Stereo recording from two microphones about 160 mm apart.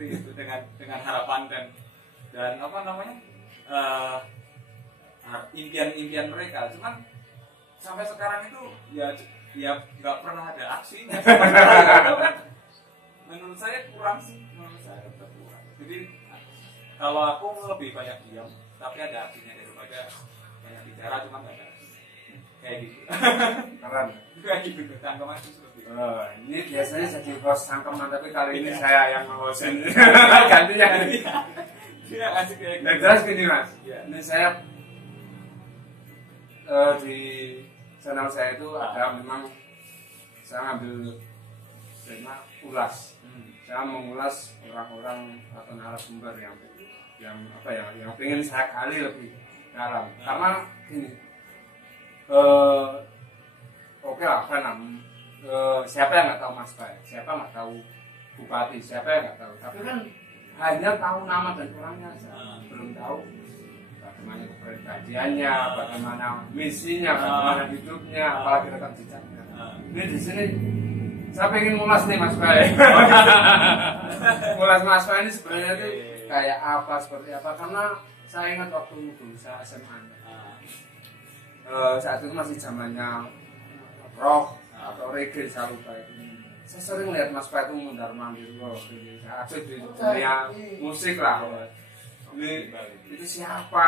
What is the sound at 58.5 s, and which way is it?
Speech, 15° left (ahead or behind).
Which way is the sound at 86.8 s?
15° left (ahead or behind).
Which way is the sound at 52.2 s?
15° left (ahead or behind).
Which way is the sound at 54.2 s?
15° left (ahead or behind).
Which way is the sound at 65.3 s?
10° left (ahead or behind).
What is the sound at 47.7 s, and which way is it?
Speech, 15° left (ahead or behind).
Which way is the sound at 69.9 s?
15° left (ahead or behind).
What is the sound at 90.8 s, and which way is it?
A man's voice, 10° left (ahead or behind).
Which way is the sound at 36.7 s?
20° left (ahead or behind).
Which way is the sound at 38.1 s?
15° left (ahead or behind).